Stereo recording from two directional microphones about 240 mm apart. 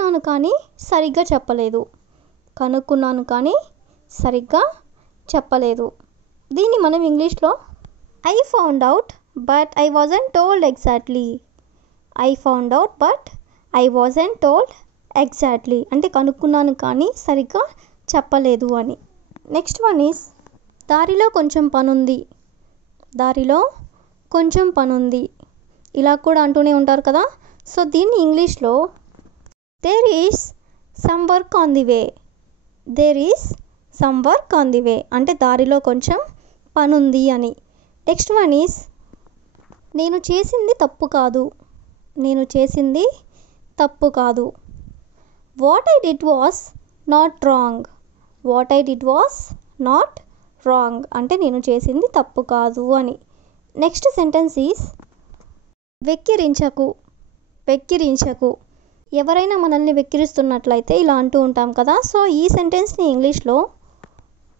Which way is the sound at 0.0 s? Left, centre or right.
Right.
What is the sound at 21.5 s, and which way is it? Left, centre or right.
A woman's voice, right.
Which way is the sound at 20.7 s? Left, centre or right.
Right.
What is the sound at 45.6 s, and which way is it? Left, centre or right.
A woman's voice, right.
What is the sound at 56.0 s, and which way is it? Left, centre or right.
Speech, right.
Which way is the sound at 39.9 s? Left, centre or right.
Right.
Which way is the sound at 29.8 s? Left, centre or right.
Right.